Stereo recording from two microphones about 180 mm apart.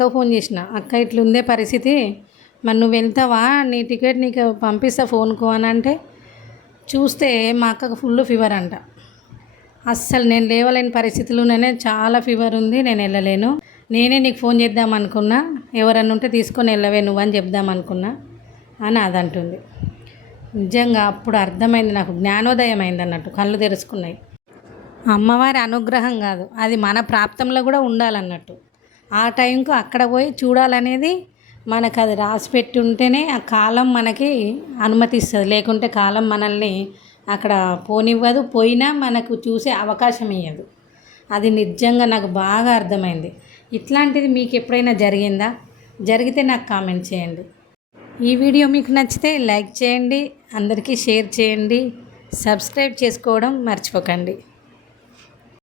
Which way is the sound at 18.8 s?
40° left (ahead or behind).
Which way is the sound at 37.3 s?
35° left (ahead or behind).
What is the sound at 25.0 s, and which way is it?
A woman's voice, 55° left (ahead or behind).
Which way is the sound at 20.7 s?
45° left (ahead or behind).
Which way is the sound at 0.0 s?
45° left (ahead or behind).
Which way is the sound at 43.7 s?
70° left (ahead or behind).